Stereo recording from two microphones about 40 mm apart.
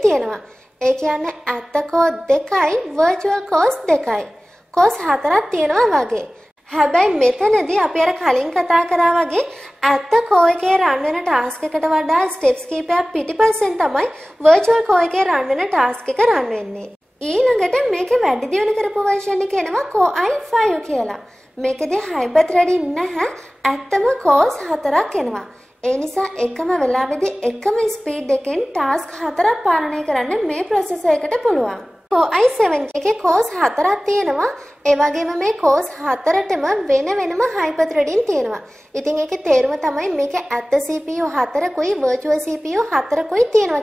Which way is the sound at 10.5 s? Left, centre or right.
Centre.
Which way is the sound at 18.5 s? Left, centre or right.
Centre.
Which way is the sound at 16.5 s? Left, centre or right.
Centre.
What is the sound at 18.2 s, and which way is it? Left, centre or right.
A woman's voice, centre.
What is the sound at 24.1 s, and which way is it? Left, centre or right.
A woman's voice, left.